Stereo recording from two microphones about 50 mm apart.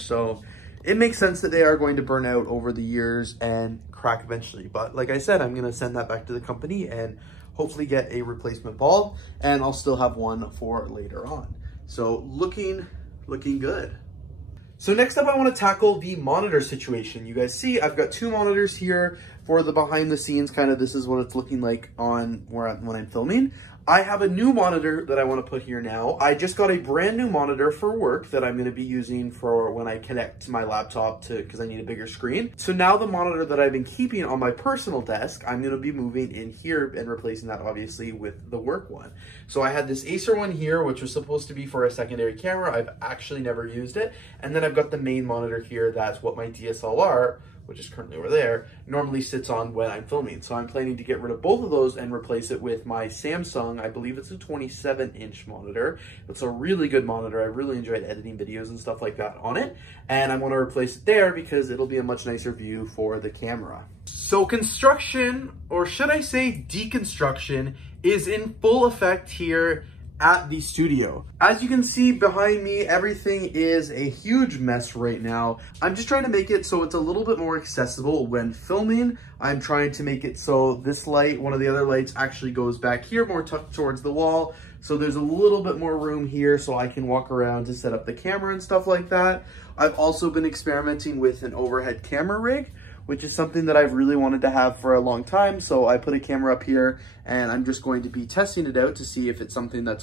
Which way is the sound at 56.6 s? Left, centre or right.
Left.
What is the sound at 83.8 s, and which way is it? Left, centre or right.
Speech, left.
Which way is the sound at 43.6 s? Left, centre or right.
Left.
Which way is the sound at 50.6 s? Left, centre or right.
Left.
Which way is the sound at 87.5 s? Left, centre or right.
Left.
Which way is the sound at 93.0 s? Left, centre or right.
Left.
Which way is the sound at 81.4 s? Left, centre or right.
Left.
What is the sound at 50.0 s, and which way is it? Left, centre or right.
Speech, left.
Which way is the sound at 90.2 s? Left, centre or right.
Left.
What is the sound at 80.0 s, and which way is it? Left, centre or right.
Speech, left.